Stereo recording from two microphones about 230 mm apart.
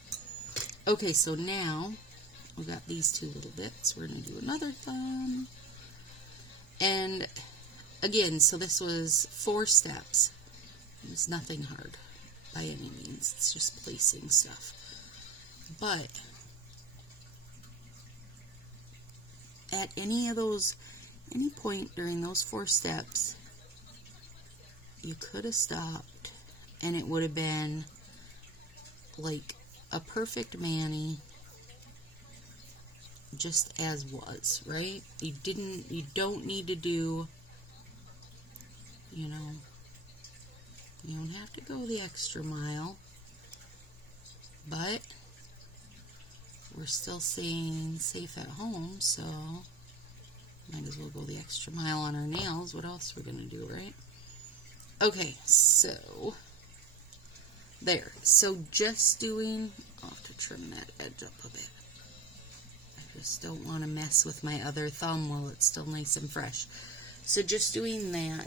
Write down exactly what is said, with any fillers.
Okay, so now we got these two little bits. We're going to do another thumb. And again, so this was four steps. It's nothing hard by any means. It's just placing stuff. But at any of those, any point during those four steps, you could have stopped and it would have been like a perfect mani, just as was, right? You didn't, you don't need to do, you know, you don't have to go the extra mile, but we're still staying safe at home, so might as well go the extra mile on our nails. What else we're gonna do, right? Okay, so there. So just doing, I'll have to trim that edge up a bit. I just don't want to mess with my other thumb while it's still nice and fresh. So just doing that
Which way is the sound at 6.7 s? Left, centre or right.
Centre.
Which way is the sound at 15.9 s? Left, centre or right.
Left.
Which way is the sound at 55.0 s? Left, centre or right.
Left.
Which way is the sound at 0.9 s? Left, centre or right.
Centre.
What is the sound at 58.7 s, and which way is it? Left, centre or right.
Speech, centre.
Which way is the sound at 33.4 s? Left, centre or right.
Centre.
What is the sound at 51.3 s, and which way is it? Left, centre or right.
Speech, centre.